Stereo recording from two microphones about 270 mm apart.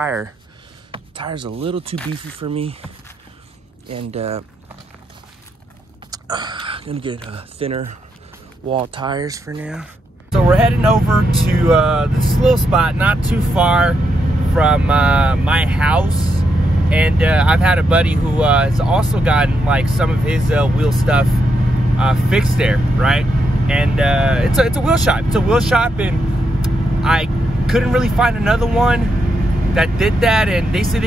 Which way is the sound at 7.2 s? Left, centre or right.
Right.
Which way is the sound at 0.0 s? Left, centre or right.
Centre.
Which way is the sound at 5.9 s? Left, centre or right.
Centre.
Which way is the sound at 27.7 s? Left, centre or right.
Centre.